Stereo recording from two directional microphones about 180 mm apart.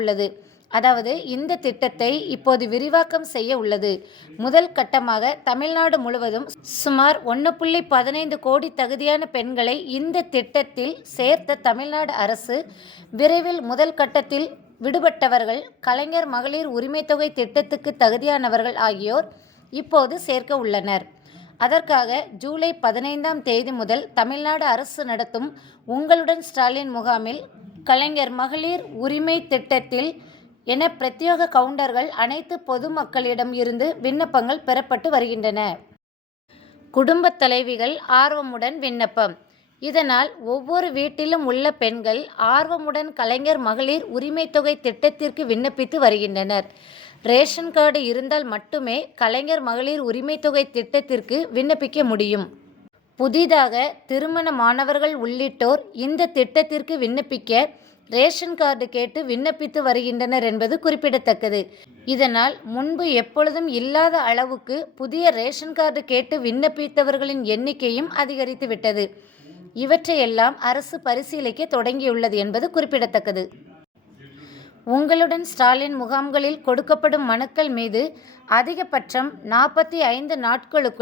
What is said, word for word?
உள்ளது. அதாவது இந்த திட்டத்தை இப்போது விரிவாக்கம் செய்ய உள்ளது. முதல் கட்டமாக தமிழ்நாடு முழுவதும் சுமார் ஒன்று புள்ளி பதினைந்து கோடி தகுதியான பெண்களை இந்த திட்டத்தில் சேர்த்த தமிழ்நாடு அரசு விரைவில் முதல் கட்டத்தில் விடுபட்டவர்கள், கலைஞர் மகளிர் உரிமை தொகை திட்டத்துக்கு தகுதியானவர்கள் ஆகியோர் இப்போது சேர்க்க உள்ளனர். அதற்காக ஜூலை பதினைந்தாம் தேதி முதல் தமிழ்நாடு அரசு நடத்தும் உங்களுடன் ஸ்டாலின் முகாமில் கலைஞர் மகளிர் உரிமை திட்டத்தில் என பிரத்யேக கவுண்டர்கள் அனைத்து பொதுமக்களிடம் இருந்து விண்ணப்பங்கள் பெறப்பட்டு வருகின்றன. குடும்ப தலைவிகள் ஆர்வமுடன் விண்ணப்பம். இதனால் ஒவ்வொரு வீட்டிலும் உள்ள பெண்கள் ஆர்வமுடன் கலைஞர் மகளிர் உரிமை தொகை திட்டத்திற்கு விண்ணப்பித்து வருகின்றனர். ரேஷன் கார்டு இருந்தால் மட்டுமே கலைஞர் மகளிர் உரிமை தொகை திட்டத்திற்கு விண்ணப்பிக்க முடியும். புதிதாக திருமணமானவர்கள் உள்ளிட்டோர் இந்த திட்டத்திற்கு விண்ணப்பிக்க ரேஷன் கார்டு கேட்டு விண்ணப்பித்து வருகின்றனர் என்பது குறிப்பிடத்தக்கது. இதனால் முன்பு எப்பொழுதும் இல்லாத அளவுக்கு புதிய ரேஷன் கார்டு கேட்டு விண்ணப்பித்தவர்களின் எண்ணிக்கையும் அதிகரித்து விட்டது. இவற்றையெல்லாம் அரசு பரிசீலிக்க தொடங்கியுள்ளது என்பது குறிப்பிடத்தக்கது. உங்களுடன் ஸ்டாலின் முகாம்களில் கொடுக்கப்படும் மனுக்கள் மீது அதிகபட்சம் நாற்பத்தி ஐந்து நாட்களுக்குள்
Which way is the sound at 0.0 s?
25° left (ahead or behind).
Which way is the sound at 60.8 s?
25° left (ahead or behind).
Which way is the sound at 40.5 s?
25° left (ahead or behind).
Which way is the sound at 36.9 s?
25° left (ahead or behind).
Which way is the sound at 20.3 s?
25° left (ahead or behind).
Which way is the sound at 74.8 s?
20° left (ahead or behind).